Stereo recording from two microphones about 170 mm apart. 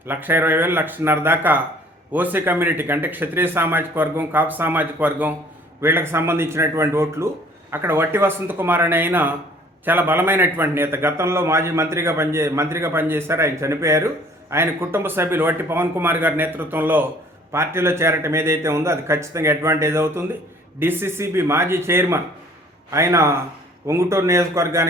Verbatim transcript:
లక్ష ఇరవై వేలు లక్షన్నర దాకా ఓసీ కమ్యూనిటీకి అంటే క్షత్రియ సామాజిక వర్గం, కాపు సామాజిక వర్గం వీళ్ళకి సంబంధించినటువంటి ఓట్లు. అక్కడ వట్టి వసంత కుమార్ అనే ఆయన చాలా బలమైనటువంటి నేత, గతంలో మాజీ మంత్రిగా పనిచే మంత్రిగా పనిచేశారు, ఆయన చనిపోయారు. ఆయన కుటుంబ సభ్యులు వట్టి పవన్ కుమార్ గారి నేతృత్వంలో పార్టీలో చేరటం ఏదైతే ఉందో అది ఖచ్చితంగా అడ్వాంటేజ్ అవుతుంది. డిసిసిబి మాజీ చైర్మన్ ఆయన ఉంగుటూరు నియోజకవర్గానికి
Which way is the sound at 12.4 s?
15° right (ahead or behind).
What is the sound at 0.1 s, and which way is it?
Speech, 10° right (ahead or behind).